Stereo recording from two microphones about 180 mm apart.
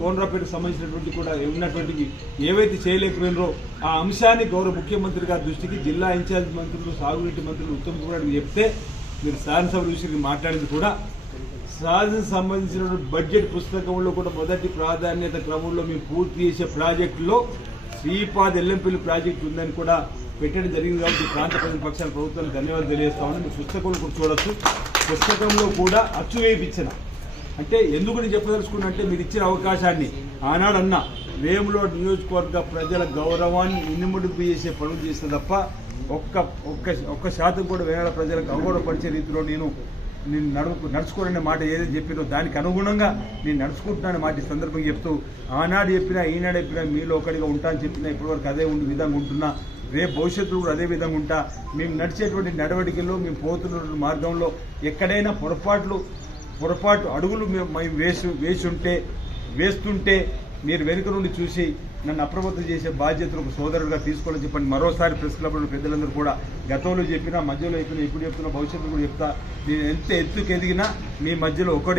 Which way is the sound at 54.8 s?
20° left (ahead or behind).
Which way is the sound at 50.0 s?
15° left (ahead or behind).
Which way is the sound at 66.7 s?
15° left (ahead or behind).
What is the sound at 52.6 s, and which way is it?
A man's voice, 15° left (ahead or behind).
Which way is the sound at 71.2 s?
15° left (ahead or behind).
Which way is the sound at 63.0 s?
15° left (ahead or behind).